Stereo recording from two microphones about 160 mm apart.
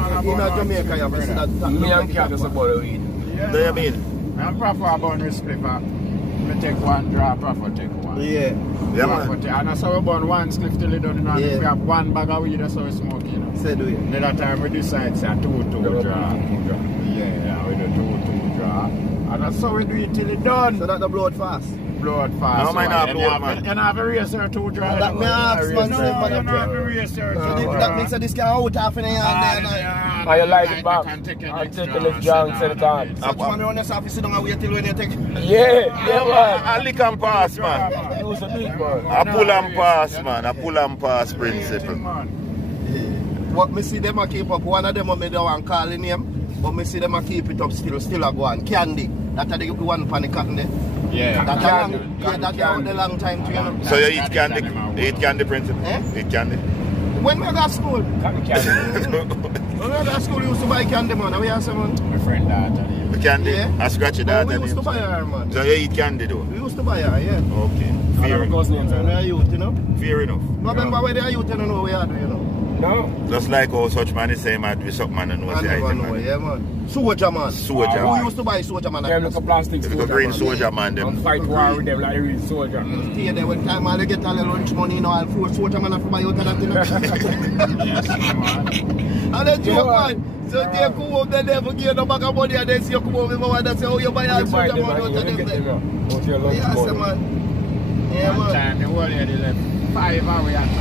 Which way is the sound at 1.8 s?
35° right (ahead or behind).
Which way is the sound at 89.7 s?
40° right (ahead or behind).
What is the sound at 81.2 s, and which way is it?
Speech, 35° right (ahead or behind).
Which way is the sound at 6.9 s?
30° left (ahead or behind).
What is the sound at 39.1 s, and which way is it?
Speech, 10° left (ahead or behind).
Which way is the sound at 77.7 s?
10° left (ahead or behind).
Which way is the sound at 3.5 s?
15° left (ahead or behind).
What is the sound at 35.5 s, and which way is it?
Speech, 5° right (ahead or behind).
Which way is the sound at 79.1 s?
35° right (ahead or behind).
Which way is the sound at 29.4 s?
65° left (ahead or behind).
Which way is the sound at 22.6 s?
10° left (ahead or behind).